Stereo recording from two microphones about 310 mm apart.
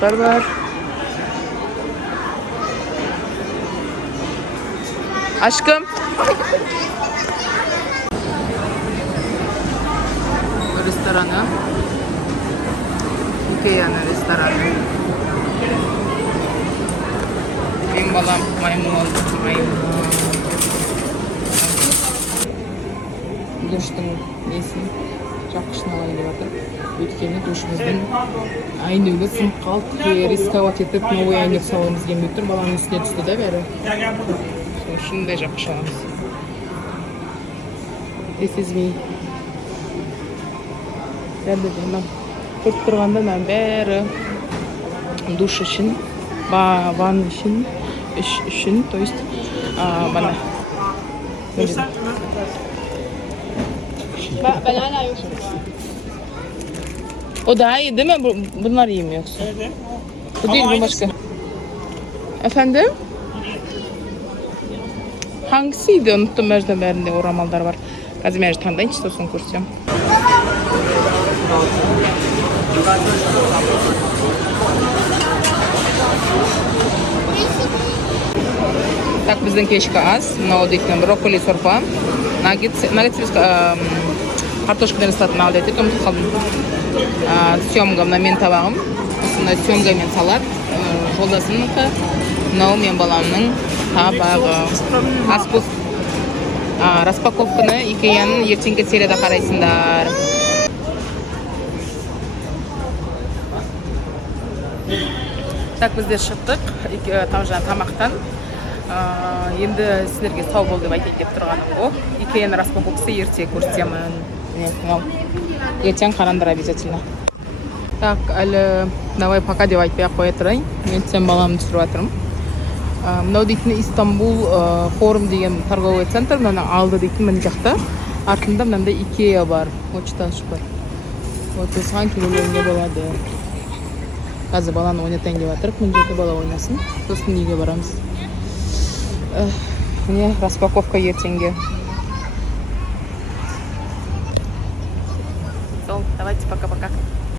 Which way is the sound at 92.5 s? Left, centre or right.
Centre.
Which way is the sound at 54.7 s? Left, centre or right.
Centre.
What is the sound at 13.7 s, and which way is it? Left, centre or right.
Speech, centre.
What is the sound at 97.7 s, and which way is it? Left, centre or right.
Speech, left.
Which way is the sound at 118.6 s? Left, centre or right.
Centre.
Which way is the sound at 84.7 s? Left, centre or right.
Left.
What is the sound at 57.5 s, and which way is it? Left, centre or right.
Speech, centre.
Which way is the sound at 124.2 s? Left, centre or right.
Centre.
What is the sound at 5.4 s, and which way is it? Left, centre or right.
Speech, centre.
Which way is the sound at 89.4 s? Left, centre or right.
Centre.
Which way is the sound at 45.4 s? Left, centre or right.
Centre.